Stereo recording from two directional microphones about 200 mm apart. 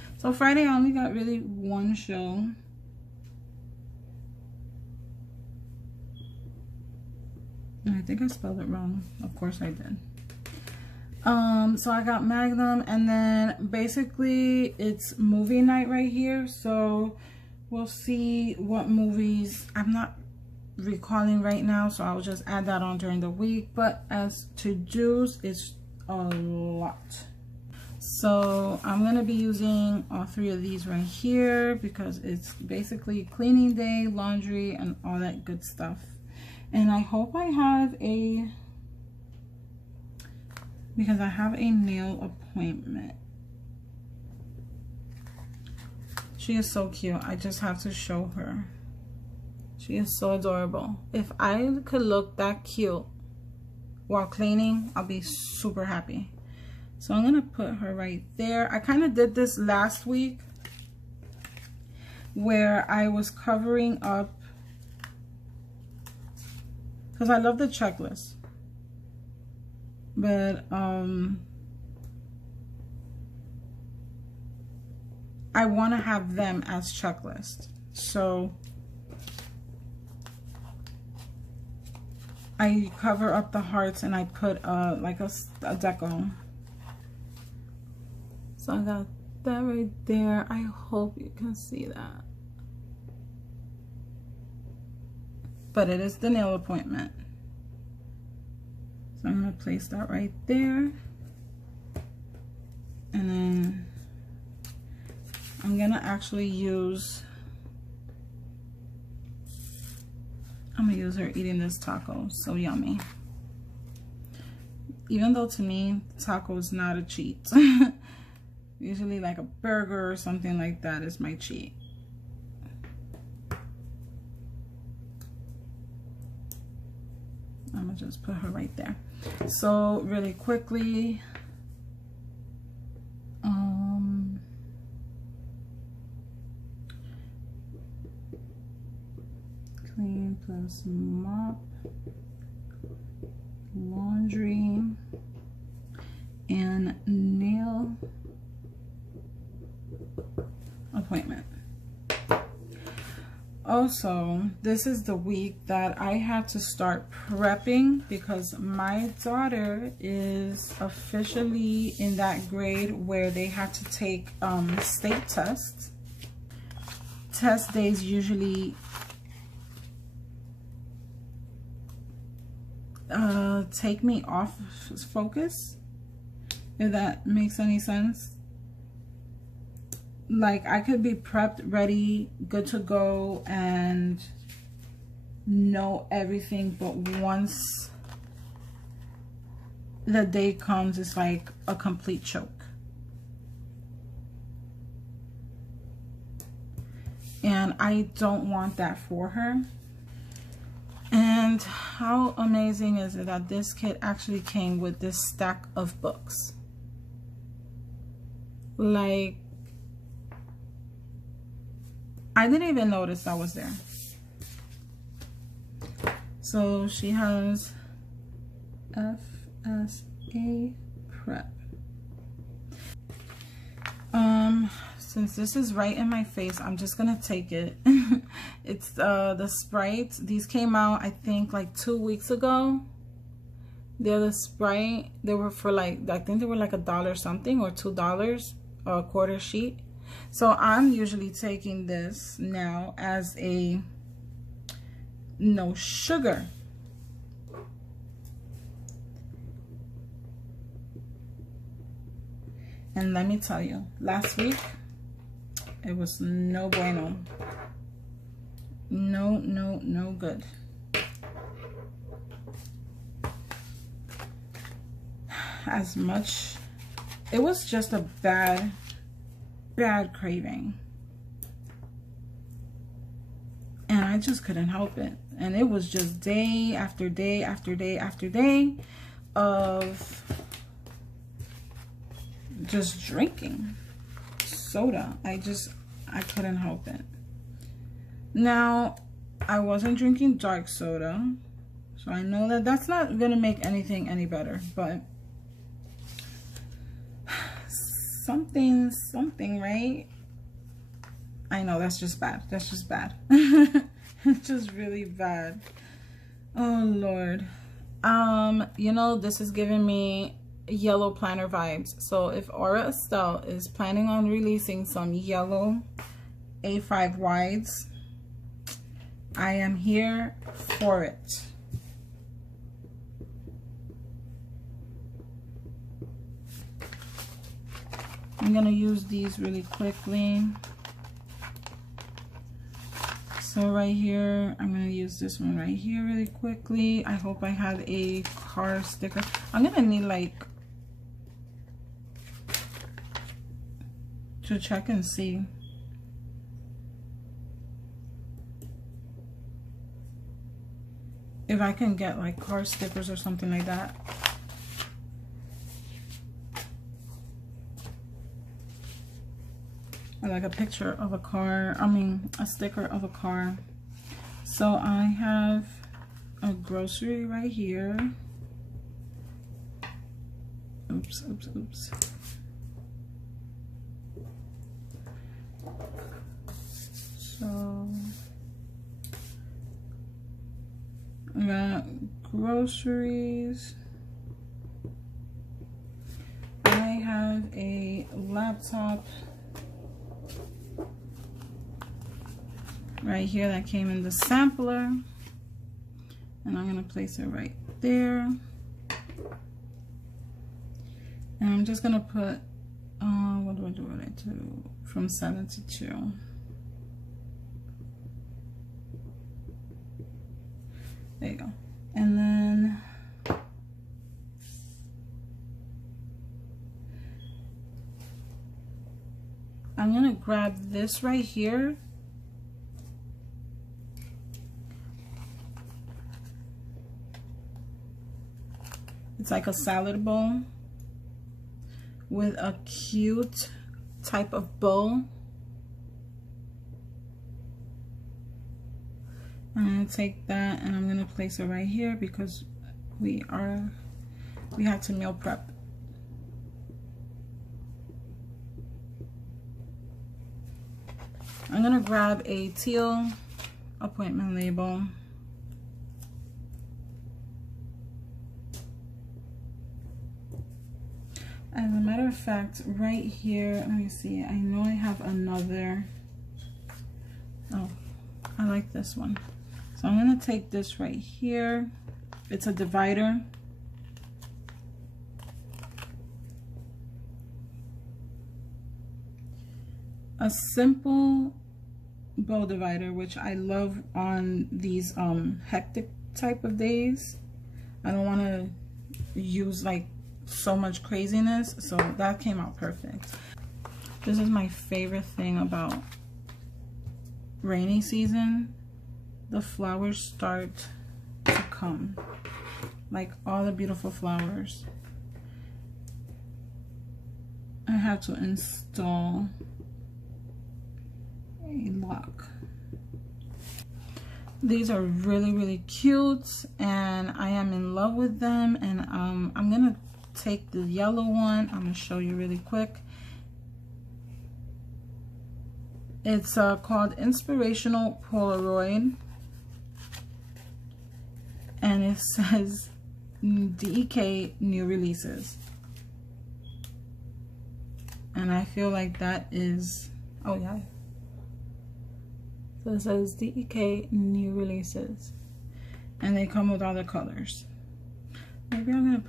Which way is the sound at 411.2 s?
Centre (ahead or behind).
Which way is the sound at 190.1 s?
Centre (ahead or behind).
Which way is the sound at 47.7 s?
Centre (ahead or behind).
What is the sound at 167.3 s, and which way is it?
Speech, centre (ahead or behind).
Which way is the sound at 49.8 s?
Centre (ahead or behind).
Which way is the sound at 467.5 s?
5° right (ahead or behind).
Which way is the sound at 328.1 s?
5° right (ahead or behind).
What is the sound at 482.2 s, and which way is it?
Speech, centre (ahead or behind).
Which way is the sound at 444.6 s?
Centre (ahead or behind).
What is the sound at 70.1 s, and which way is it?
Speech, centre (ahead or behind).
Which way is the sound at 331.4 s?
10° right (ahead or behind).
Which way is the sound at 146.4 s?
5° right (ahead or behind).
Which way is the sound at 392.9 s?
Centre (ahead or behind).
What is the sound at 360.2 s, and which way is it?
Speech, 5° left (ahead or behind).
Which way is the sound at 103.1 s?
5° right (ahead or behind).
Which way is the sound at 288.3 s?
Centre (ahead or behind).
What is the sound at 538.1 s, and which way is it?
Speech, 5° left (ahead or behind).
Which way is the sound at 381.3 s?
Centre (ahead or behind).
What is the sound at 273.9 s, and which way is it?
Speech, 5° right (ahead or behind).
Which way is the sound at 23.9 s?
10° left (ahead or behind).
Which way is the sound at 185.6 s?
10° right (ahead or behind).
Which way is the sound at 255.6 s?
5° right (ahead or behind).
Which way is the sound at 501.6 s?
10° right (ahead or behind).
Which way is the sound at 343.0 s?
20° right (ahead or behind).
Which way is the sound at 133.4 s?
5° left (ahead or behind).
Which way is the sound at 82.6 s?
Centre (ahead or behind).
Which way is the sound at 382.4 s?
Centre (ahead or behind).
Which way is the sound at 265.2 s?
5° right (ahead or behind).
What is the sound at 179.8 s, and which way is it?
Speech, centre (ahead or behind).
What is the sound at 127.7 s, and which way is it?
Speech, 5° left (ahead or behind).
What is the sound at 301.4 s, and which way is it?
Speech, centre (ahead or behind).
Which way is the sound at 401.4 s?
5° right (ahead or behind).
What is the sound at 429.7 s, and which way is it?
Speech, 5° right (ahead or behind).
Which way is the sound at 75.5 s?
Centre (ahead or behind).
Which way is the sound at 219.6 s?
5° right (ahead or behind).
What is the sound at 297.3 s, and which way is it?
A woman's voice, centre (ahead or behind).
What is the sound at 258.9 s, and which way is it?
Speech, centre (ahead or behind).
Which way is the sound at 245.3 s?
Centre (ahead or behind).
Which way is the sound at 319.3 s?
Centre (ahead or behind).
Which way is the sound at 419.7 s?
10° right (ahead or behind).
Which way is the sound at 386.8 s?
10° right (ahead or behind).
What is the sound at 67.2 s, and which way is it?
Speech, centre (ahead or behind).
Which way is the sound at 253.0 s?
5° right (ahead or behind).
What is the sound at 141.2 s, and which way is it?
Speech, 5° right (ahead or behind).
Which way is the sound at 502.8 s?
5° right (ahead or behind).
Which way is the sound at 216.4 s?
5° right (ahead or behind).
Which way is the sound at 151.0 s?
5° right (ahead or behind).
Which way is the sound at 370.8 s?
Centre (ahead or behind).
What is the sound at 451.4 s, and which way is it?
Speech, centre (ahead or behind).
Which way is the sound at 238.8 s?
Centre (ahead or behind).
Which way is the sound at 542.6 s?
5° right (ahead or behind).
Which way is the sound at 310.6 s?
Centre (ahead or behind).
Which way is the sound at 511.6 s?
Centre (ahead or behind).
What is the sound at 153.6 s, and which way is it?
Speech, centre (ahead or behind).